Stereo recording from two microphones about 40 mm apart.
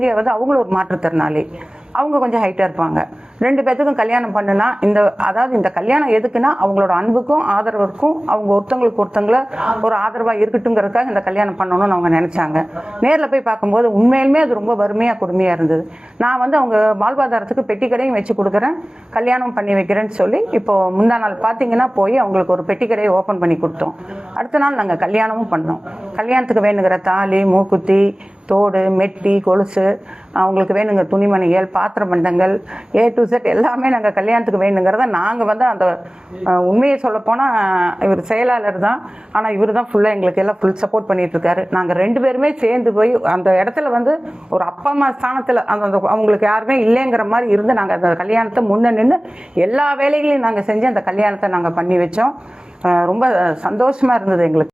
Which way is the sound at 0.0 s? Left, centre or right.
Right.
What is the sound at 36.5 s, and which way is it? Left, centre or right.
A woman's voice, right.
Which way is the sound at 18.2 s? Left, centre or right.
Right.